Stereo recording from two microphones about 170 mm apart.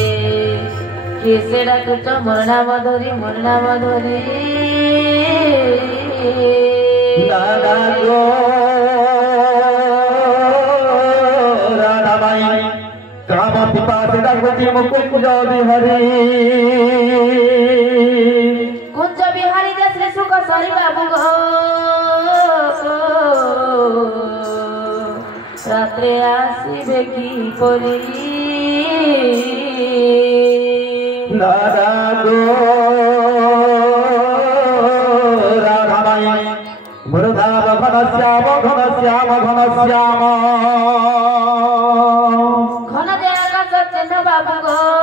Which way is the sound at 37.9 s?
20° left (ahead or behind).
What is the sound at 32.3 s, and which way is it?
Music, 20° left (ahead or behind).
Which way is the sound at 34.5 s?
20° left (ahead or behind).